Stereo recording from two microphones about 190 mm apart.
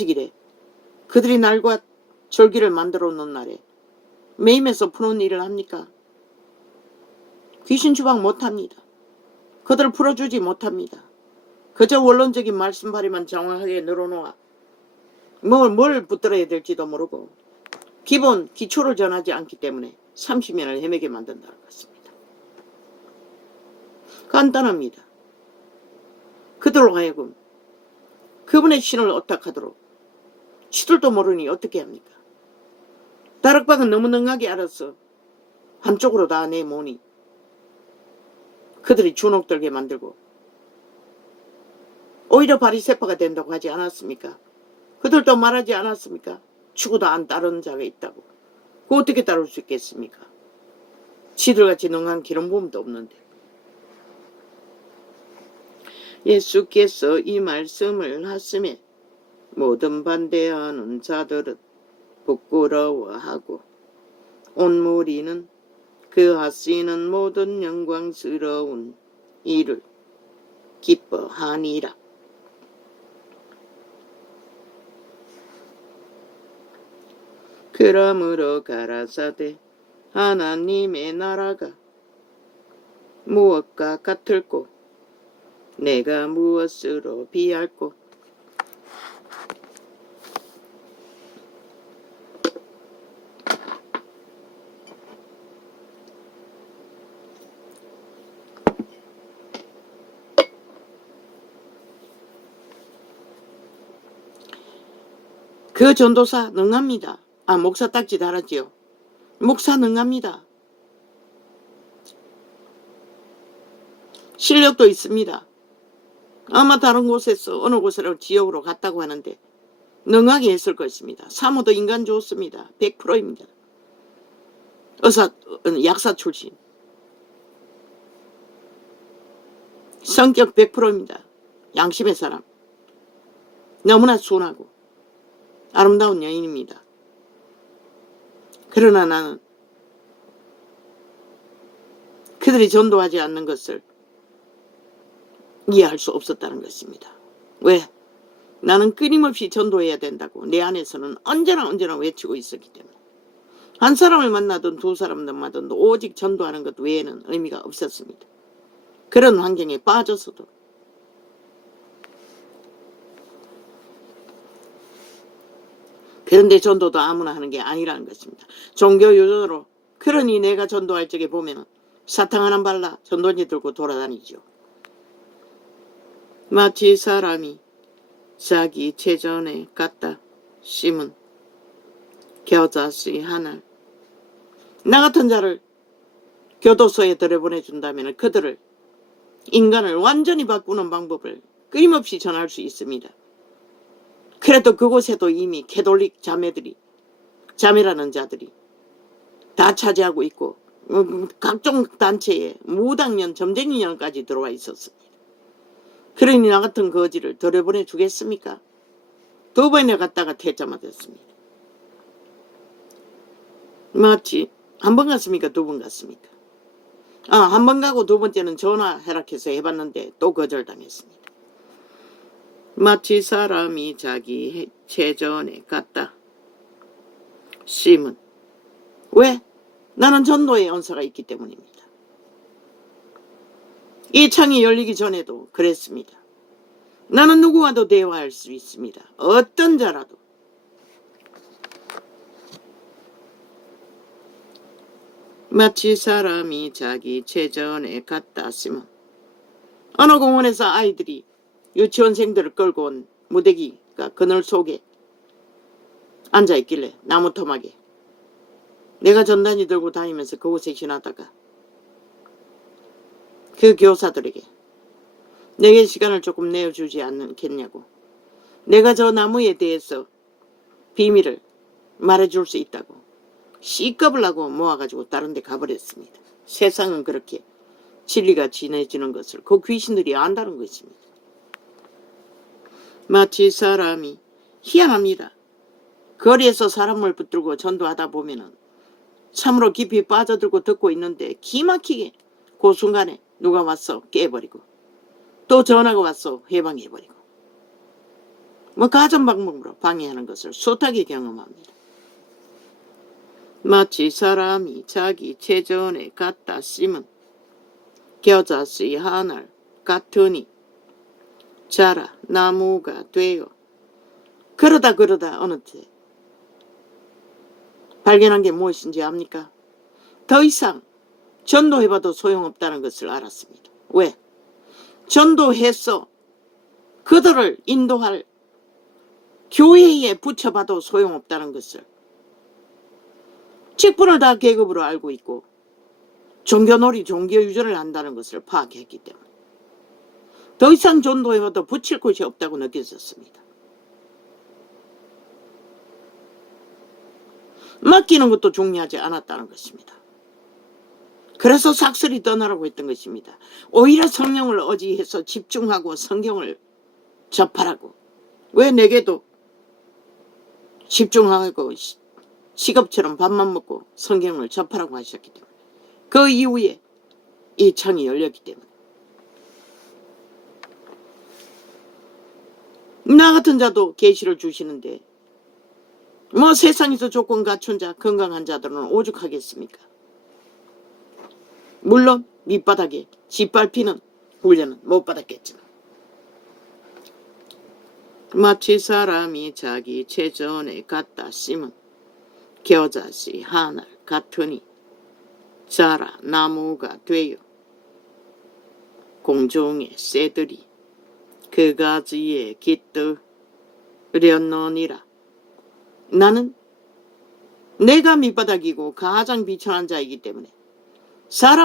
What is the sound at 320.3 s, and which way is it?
Speech, 35° left (ahead or behind).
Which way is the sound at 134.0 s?
30° left (ahead or behind).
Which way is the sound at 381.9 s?
35° left (ahead or behind).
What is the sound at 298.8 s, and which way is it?
A woman's voice, 35° left (ahead or behind).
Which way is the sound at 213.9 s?
35° left (ahead or behind).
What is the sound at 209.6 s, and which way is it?
Speech, 35° left (ahead or behind).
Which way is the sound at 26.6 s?
40° left (ahead or behind).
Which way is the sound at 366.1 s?
35° left (ahead or behind).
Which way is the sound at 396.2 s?
40° left (ahead or behind).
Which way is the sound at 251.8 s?
35° left (ahead or behind).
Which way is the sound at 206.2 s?
35° left (ahead or behind).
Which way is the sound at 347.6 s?
35° left (ahead or behind).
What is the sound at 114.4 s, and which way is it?
Speech, 35° left (ahead or behind).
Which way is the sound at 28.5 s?
40° left (ahead or behind).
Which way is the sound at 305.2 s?
35° left (ahead or behind).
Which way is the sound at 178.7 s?
35° left (ahead or behind).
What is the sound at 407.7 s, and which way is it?
Speech, 35° left (ahead or behind).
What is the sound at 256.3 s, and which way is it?
Speech, 35° left (ahead or behind).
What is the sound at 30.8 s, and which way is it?
Speech, 40° left (ahead or behind).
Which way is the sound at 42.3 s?
40° left (ahead or behind).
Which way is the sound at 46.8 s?
40° left (ahead or behind).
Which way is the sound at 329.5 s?
35° left (ahead or behind).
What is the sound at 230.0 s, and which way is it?
Speech, 35° left (ahead or behind).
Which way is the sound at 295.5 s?
35° left (ahead or behind).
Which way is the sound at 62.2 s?
35° left (ahead or behind).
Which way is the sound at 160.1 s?
30° left (ahead or behind).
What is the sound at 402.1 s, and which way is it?
Speech, 35° left (ahead or behind).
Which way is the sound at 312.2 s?
40° left (ahead or behind).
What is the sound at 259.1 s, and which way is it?
Speech, 30° left (ahead or behind).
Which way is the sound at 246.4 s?
40° left (ahead or behind).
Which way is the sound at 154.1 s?
30° left (ahead or behind).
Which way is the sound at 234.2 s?
35° left (ahead or behind).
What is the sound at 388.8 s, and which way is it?
Speech, 35° left (ahead or behind).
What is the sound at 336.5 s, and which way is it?
Speech, 35° left (ahead or behind).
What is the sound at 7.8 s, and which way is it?
Speech, 35° left (ahead or behind).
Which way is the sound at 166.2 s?
35° left (ahead or behind).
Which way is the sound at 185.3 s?
35° left (ahead or behind).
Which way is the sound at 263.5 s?
35° left (ahead or behind).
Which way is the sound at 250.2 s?
35° left (ahead or behind).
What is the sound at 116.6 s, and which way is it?
Speech, 35° left (ahead or behind).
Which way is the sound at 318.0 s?
35° left (ahead or behind).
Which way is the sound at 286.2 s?
35° left (ahead or behind).